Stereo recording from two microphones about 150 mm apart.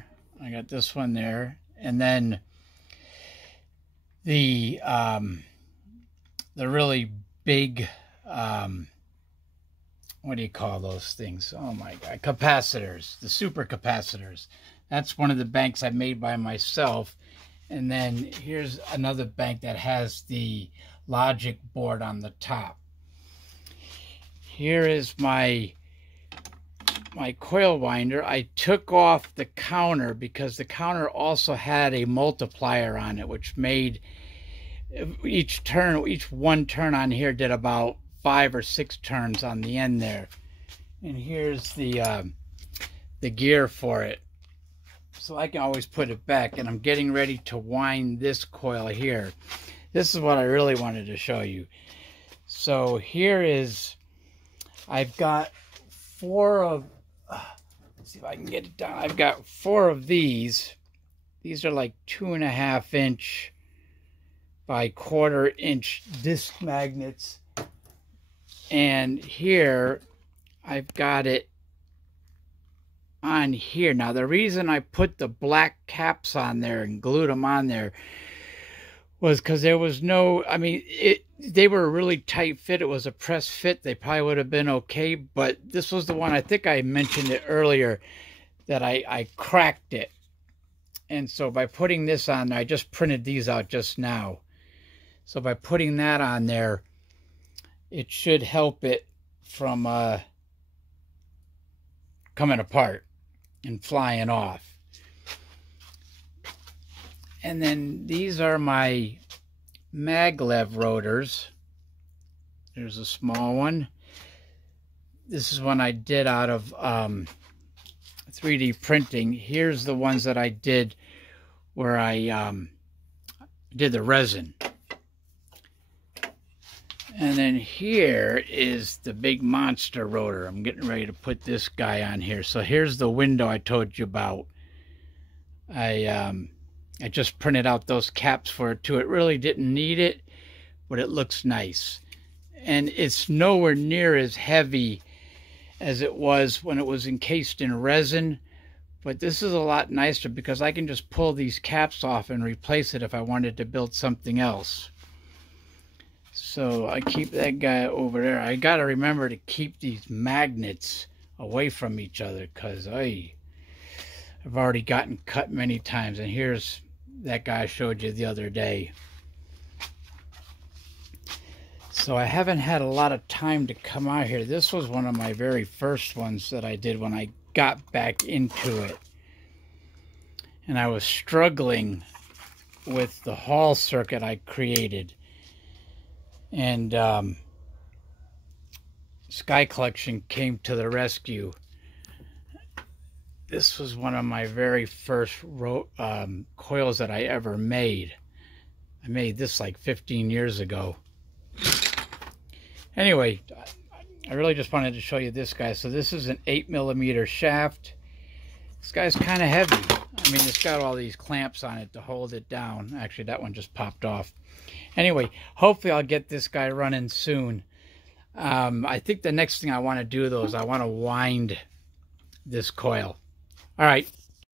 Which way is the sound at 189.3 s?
5° left (ahead or behind).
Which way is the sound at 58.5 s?
Centre (ahead or behind).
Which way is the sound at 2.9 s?
10° left (ahead or behind).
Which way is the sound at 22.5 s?
5° right (ahead or behind).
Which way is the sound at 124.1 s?
10° left (ahead or behind).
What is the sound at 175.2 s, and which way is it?
Speech, 10° left (ahead or behind).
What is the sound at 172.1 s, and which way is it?
Speech, 20° left (ahead or behind).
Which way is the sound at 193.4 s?
5° left (ahead or behind).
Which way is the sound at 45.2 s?
20° left (ahead or behind).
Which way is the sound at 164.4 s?
10° left (ahead or behind).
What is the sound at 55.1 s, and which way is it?
Speech, 15° left (ahead or behind).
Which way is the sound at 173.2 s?
30° left (ahead or behind).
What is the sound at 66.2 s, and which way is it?
Speech, 20° left (ahead or behind).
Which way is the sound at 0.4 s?
5° left (ahead or behind).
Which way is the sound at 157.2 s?
5° left (ahead or behind).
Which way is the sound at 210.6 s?
10° right (ahead or behind).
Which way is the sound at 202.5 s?
15° left (ahead or behind).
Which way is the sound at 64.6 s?
5° left (ahead or behind).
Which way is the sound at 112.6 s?
5° left (ahead or behind).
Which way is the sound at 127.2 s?
5° right (ahead or behind).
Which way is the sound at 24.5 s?
Centre (ahead or behind).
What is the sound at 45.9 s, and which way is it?
Speech, 10° left (ahead or behind).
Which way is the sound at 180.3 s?
5° left (ahead or behind).